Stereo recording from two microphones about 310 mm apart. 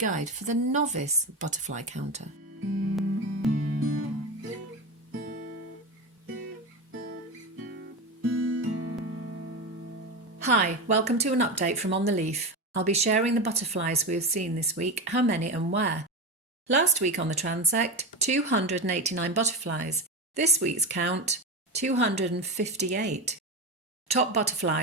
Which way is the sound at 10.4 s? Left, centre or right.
Right.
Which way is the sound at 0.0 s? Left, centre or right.
Right.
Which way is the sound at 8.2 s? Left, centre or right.
Right.